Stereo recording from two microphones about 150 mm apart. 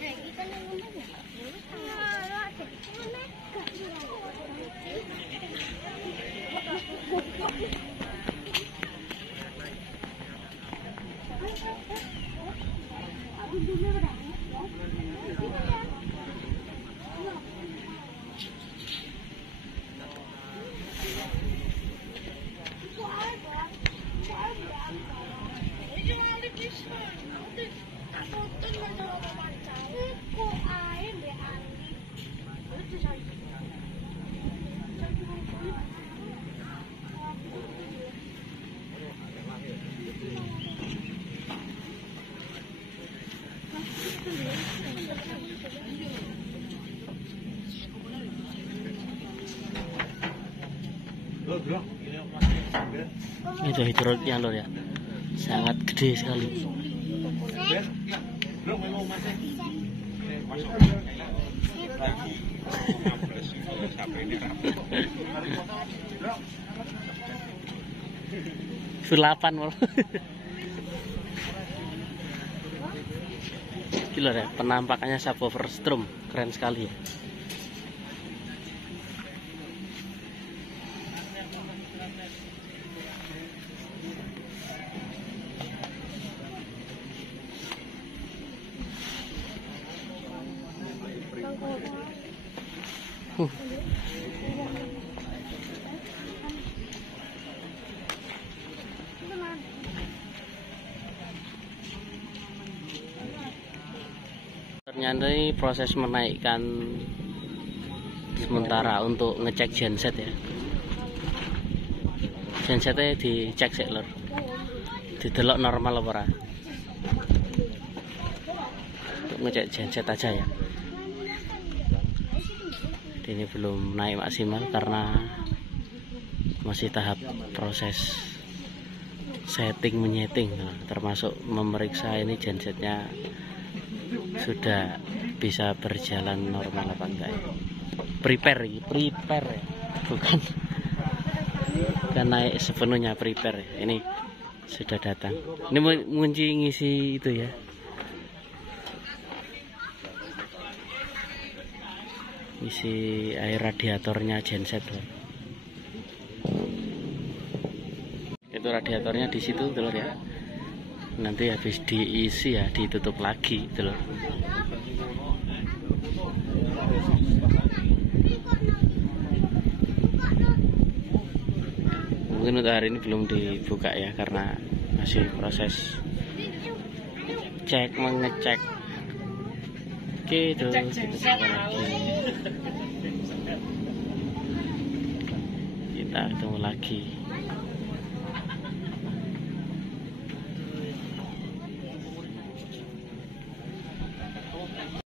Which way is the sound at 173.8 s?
5° right (ahead or behind).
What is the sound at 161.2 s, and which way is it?
Speech, 15° right (ahead or behind).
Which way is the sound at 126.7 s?
5° right (ahead or behind).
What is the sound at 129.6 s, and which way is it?
Speech, centre (ahead or behind).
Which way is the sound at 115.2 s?
10° right (ahead or behind).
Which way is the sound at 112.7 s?
15° right (ahead or behind).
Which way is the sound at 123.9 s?
10° right (ahead or behind).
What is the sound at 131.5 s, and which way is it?
Speech, 15° left (ahead or behind).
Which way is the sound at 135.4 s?
Centre (ahead or behind).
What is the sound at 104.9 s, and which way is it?
Speech, 10° right (ahead or behind).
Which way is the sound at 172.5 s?
5° right (ahead or behind).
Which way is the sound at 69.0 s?
15° right (ahead or behind).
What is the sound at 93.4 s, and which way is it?
Speech, centre (ahead or behind).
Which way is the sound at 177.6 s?
10° right (ahead or behind).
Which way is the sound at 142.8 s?
10° right (ahead or behind).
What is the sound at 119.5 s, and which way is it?
Speech, 10° right (ahead or behind).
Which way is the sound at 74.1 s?
5° right (ahead or behind).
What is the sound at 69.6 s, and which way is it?
Speech, 30° right (ahead or behind).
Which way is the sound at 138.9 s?
35° right (ahead or behind).